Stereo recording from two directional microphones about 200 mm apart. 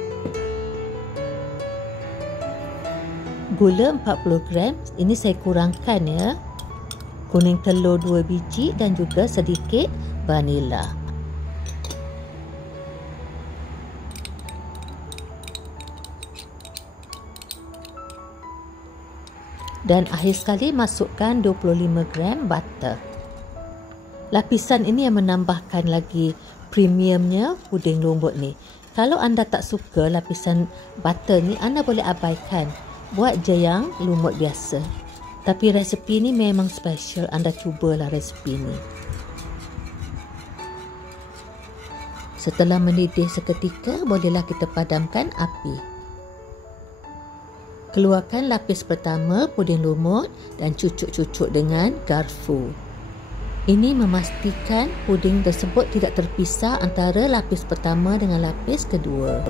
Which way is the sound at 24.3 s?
15° left (ahead or behind).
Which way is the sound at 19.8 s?
20° left (ahead or behind).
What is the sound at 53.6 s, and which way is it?
Speech, 20° left (ahead or behind).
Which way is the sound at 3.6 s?
20° left (ahead or behind).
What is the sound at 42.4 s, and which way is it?
Speech, 20° left (ahead or behind).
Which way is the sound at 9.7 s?
15° left (ahead or behind).